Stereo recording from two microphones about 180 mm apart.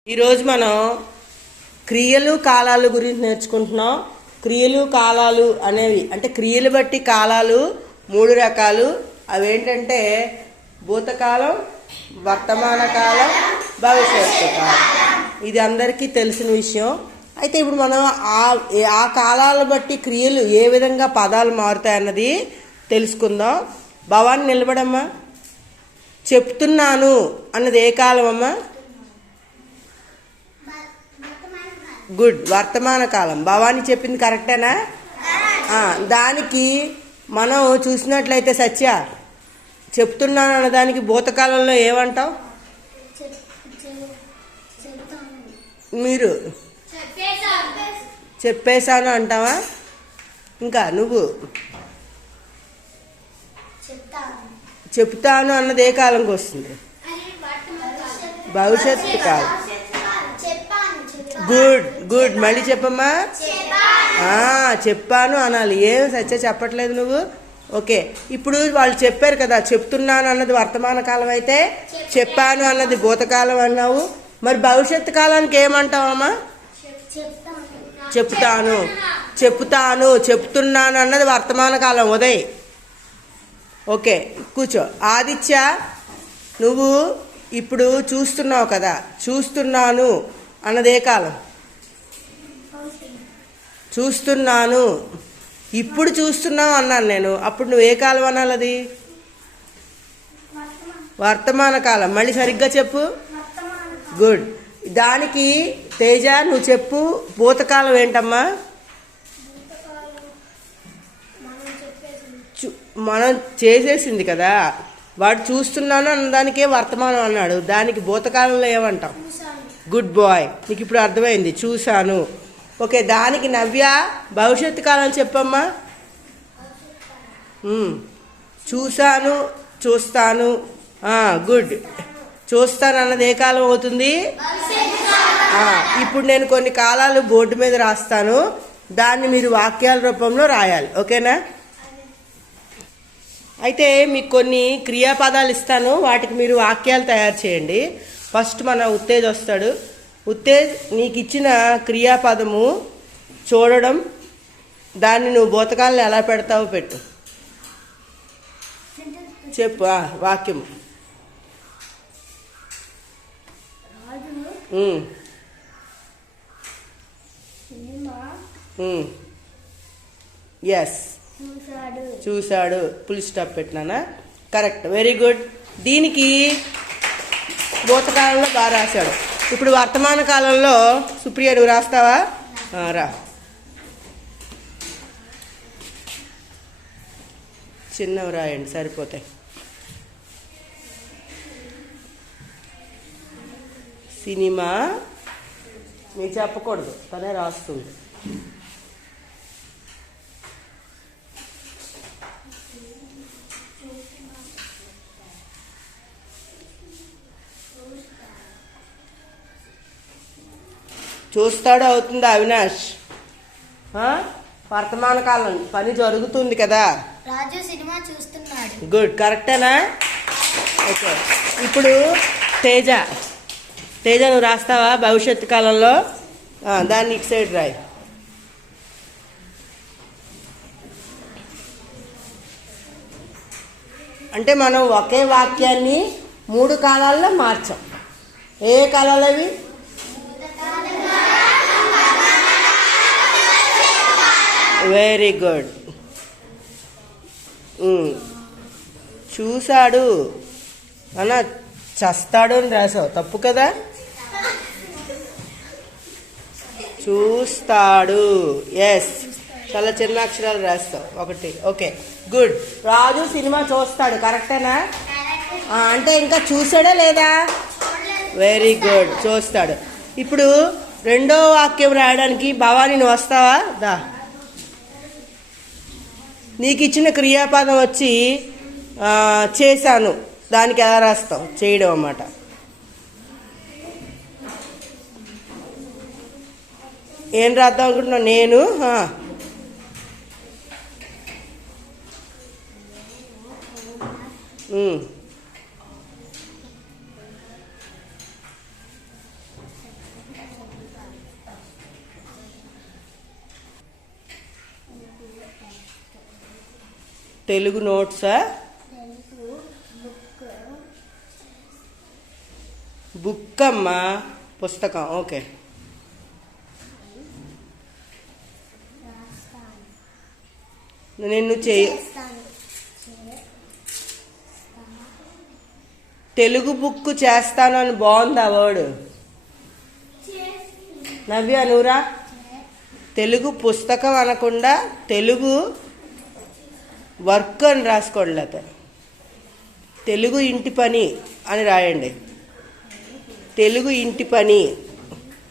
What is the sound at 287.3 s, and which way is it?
Speech, 5° left (ahead or behind).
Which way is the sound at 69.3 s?
5° left (ahead or behind).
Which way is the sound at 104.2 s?
10° left (ahead or behind).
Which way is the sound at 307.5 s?
5° right (ahead or behind).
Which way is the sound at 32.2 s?
Centre (ahead or behind).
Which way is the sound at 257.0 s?
Centre (ahead or behind).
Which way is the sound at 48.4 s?
10° left (ahead or behind).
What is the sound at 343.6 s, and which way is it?
A woman's voice, centre (ahead or behind).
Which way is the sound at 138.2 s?
10° left (ahead or behind).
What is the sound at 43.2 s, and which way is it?
Music, 15° left (ahead or behind).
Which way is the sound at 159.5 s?
10° right (ahead or behind).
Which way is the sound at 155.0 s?
Centre (ahead or behind).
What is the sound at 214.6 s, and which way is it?
A woman's voice, 10° left (ahead or behind).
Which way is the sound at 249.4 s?
5° left (ahead or behind).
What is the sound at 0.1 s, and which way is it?
A woman's voice, centre (ahead or behind).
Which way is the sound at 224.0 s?
Centre (ahead or behind).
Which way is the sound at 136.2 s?
5° left (ahead or behind).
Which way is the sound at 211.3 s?
5° right (ahead or behind).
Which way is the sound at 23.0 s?
Centre (ahead or behind).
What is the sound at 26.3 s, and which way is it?
A man's voice, 5° left (ahead or behind).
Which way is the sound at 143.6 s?
Centre (ahead or behind).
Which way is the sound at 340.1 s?
Centre (ahead or behind).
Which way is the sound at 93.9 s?
Centre (ahead or behind).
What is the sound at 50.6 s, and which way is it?
Speech, centre (ahead or behind).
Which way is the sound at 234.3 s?
Centre (ahead or behind).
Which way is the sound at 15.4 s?
Centre (ahead or behind).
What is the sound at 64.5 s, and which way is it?
A woman's voice, 5° left (ahead or behind).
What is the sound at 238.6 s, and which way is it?
A woman's voice, 20° left (ahead or behind).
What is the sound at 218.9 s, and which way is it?
A woman's voice, centre (ahead or behind).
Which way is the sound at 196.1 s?
15° left (ahead or behind).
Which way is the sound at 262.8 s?
15° left (ahead or behind).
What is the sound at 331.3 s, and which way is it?
Speech, 15° left (ahead or behind).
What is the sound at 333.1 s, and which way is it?
A woman's voice, centre (ahead or behind).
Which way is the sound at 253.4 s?
10° left (ahead or behind).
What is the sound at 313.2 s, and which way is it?
Speech, centre (ahead or behind).